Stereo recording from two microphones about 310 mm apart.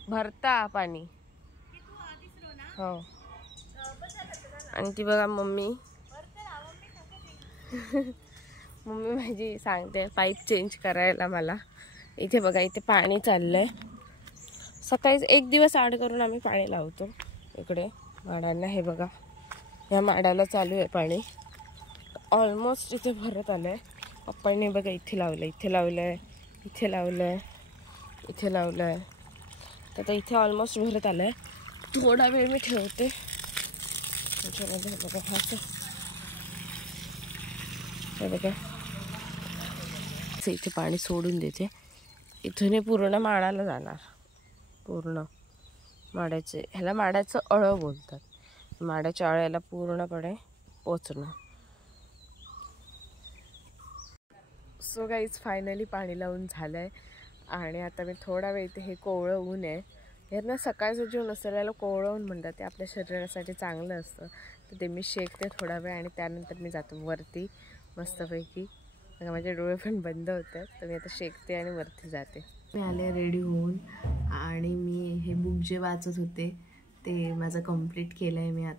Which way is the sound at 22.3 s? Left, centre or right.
Centre.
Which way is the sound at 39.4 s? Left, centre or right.
Centre.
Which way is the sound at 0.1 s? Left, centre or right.
Centre.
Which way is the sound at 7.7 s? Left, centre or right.
Centre.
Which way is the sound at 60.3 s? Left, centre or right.
Centre.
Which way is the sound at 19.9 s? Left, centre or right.
Centre.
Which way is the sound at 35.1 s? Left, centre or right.
Left.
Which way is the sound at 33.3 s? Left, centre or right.
Centre.